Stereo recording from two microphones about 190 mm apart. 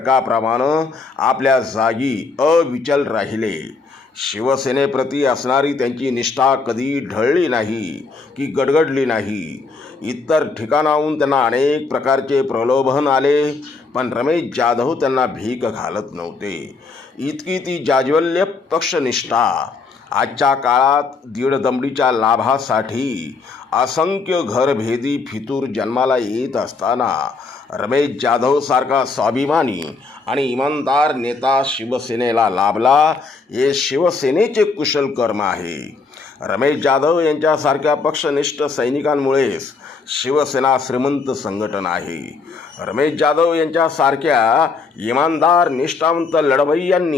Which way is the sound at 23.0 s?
20° right (ahead or behind).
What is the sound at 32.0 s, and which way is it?
Speech, 20° right (ahead or behind).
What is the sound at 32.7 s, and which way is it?
A man's voice, centre (ahead or behind).